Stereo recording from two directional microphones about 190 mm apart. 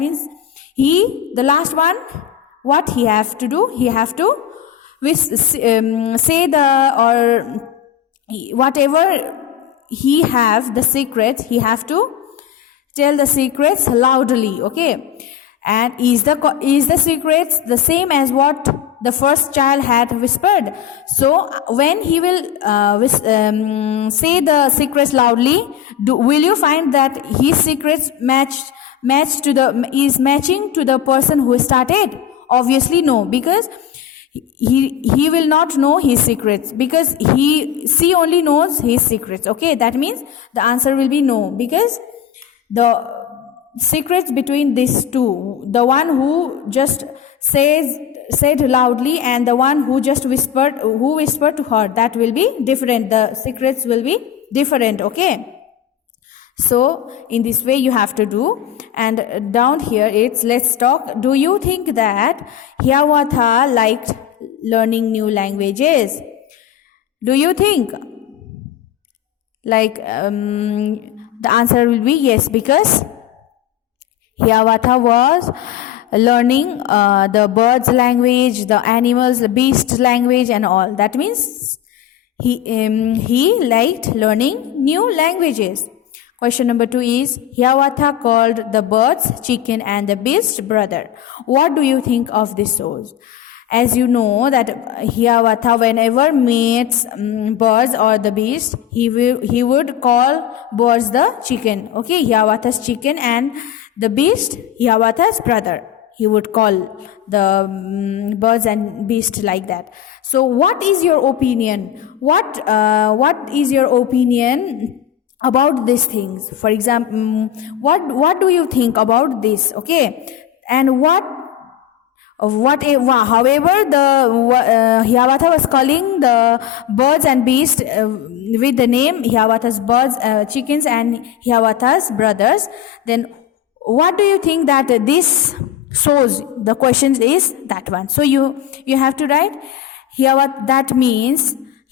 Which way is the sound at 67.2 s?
45° left (ahead or behind).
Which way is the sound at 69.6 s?
45° left (ahead or behind).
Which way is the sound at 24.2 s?
45° left (ahead or behind).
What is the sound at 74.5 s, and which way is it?
A woman's voice, 50° left (ahead or behind).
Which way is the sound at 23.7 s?
35° left (ahead or behind).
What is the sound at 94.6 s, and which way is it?
A woman's voice, 45° left (ahead or behind).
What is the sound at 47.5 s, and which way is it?
A woman's voice, 40° left (ahead or behind).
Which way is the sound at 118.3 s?
45° left (ahead or behind).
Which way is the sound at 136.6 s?
50° left (ahead or behind).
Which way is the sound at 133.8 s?
45° left (ahead or behind).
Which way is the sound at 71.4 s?
50° left (ahead or behind).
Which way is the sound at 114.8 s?
35° left (ahead or behind).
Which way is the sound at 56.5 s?
40° left (ahead or behind).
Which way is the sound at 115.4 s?
45° left (ahead or behind).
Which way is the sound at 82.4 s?
50° left (ahead or behind).